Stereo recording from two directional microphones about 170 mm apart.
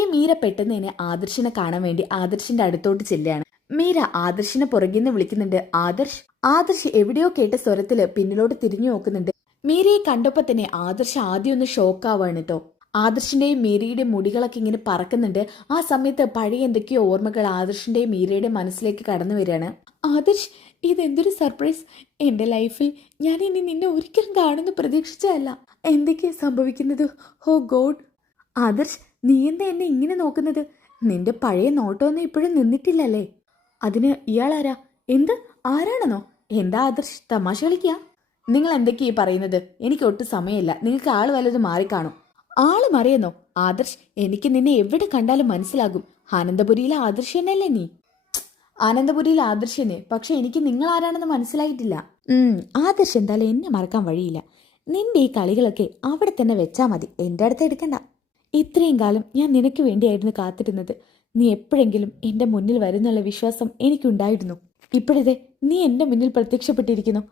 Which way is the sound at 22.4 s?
40° left (ahead or behind).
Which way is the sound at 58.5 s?
25° left (ahead or behind).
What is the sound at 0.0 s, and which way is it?
A woman's voice, 25° left (ahead or behind).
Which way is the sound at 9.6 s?
45° left (ahead or behind).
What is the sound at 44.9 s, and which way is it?
A woman's voice, 40° left (ahead or behind).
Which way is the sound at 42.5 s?
40° left (ahead or behind).